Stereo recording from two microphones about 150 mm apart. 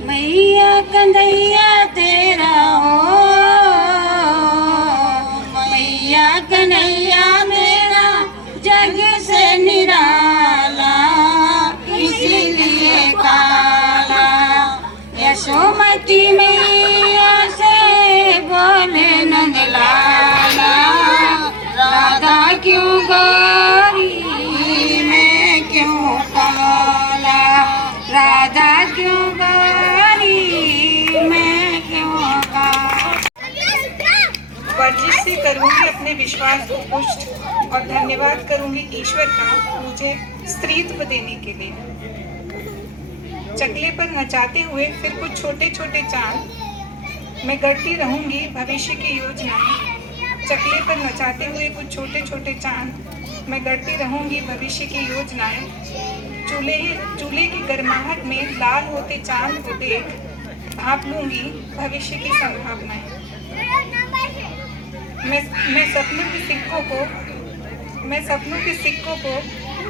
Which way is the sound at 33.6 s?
50° right (ahead or behind).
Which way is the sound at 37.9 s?
45° right (ahead or behind).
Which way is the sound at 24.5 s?
30° right (ahead or behind).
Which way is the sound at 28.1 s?
35° right (ahead or behind).